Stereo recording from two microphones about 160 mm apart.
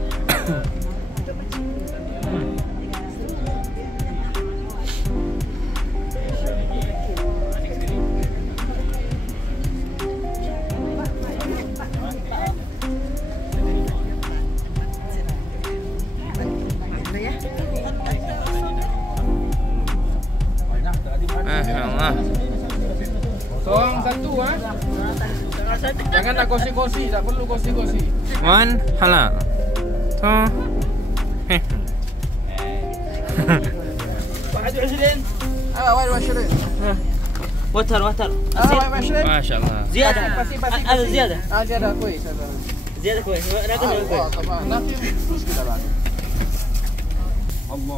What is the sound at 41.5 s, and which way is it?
Speech, 20° right (ahead or behind).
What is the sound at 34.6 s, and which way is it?
Speech, 55° right (ahead or behind).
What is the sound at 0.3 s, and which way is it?
Music, 15° right (ahead or behind).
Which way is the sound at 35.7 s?
20° right (ahead or behind).